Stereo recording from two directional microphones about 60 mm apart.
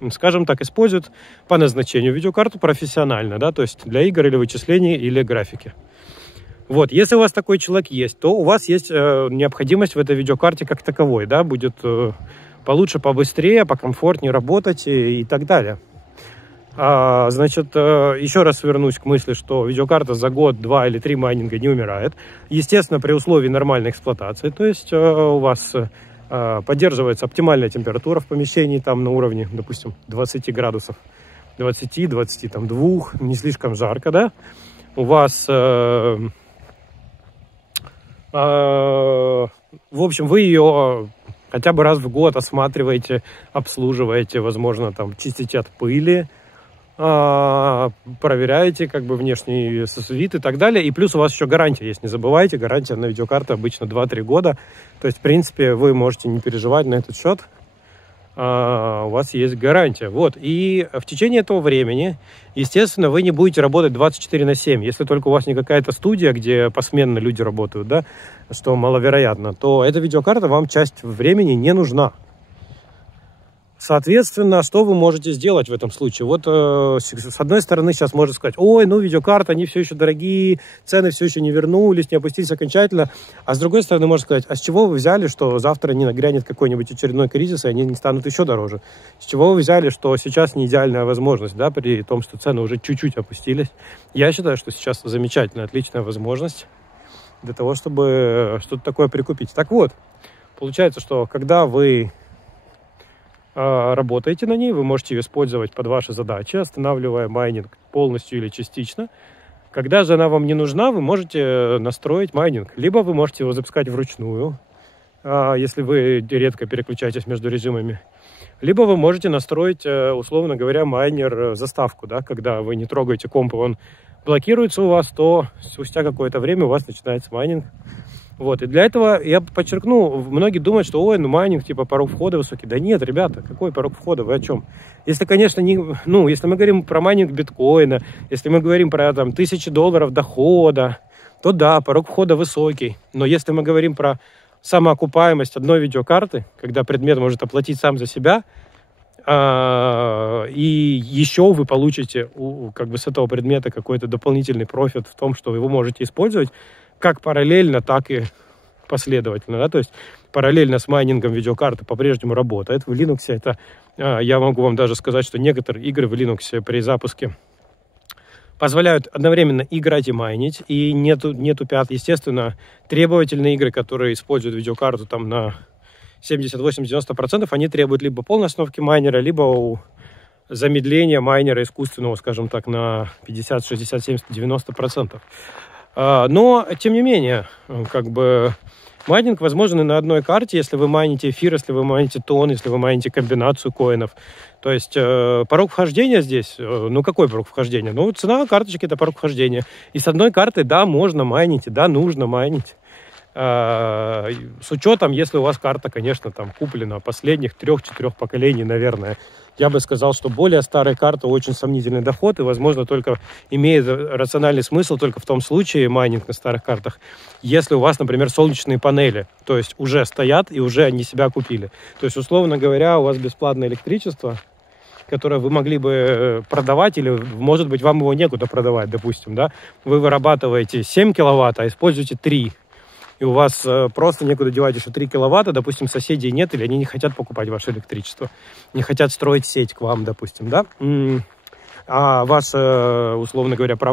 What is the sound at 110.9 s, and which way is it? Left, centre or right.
Speech, centre.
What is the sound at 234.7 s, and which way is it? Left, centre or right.
Speech, left.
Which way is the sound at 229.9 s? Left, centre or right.
Centre.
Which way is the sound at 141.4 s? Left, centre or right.
Right.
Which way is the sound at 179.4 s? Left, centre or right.
Left.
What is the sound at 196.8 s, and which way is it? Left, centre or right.
Speech, centre.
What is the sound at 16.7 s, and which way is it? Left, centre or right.
Speech, right.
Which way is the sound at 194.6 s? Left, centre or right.
Right.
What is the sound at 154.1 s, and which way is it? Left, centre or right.
Speech, centre.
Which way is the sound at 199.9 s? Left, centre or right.
Right.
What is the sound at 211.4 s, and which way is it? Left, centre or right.
Speech, right.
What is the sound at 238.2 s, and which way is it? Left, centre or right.
Speech, left.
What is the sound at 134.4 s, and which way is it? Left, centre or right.
Speech, right.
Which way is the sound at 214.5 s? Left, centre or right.
Centre.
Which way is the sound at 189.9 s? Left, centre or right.
Centre.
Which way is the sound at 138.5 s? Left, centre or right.
Centre.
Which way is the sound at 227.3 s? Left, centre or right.
Centre.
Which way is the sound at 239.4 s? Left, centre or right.
Left.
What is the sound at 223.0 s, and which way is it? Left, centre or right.
Speech, left.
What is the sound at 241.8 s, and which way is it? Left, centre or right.
Speech, left.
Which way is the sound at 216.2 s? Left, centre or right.
Centre.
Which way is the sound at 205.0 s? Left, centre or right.
Right.